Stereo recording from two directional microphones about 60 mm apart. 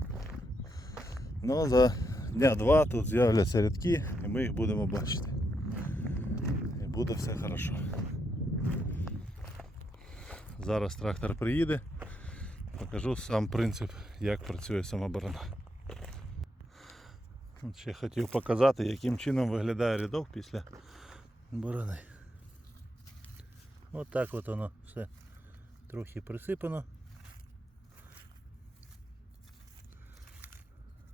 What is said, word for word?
Ну, за дня-два тут з'являться рядки і ми їх будемо бачити. І буде все хорошо. Зараз трактор приїде, покажу сам принцип, як працює самооборона. Ще хотів показати, яким чином виглядає рядок після борони. Ось так от воно все трохи присипано.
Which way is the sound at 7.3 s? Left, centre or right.
Left.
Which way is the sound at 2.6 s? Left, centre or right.
Left.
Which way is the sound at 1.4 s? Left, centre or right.
Left.